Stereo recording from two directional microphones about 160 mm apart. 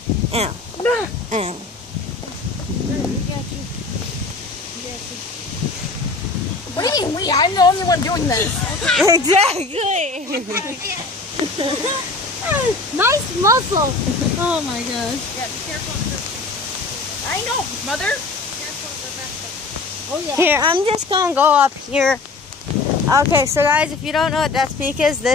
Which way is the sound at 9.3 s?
40° right (ahead or behind).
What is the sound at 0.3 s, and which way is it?
Speech, 40° right (ahead or behind).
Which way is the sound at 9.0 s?
20° right (ahead or behind).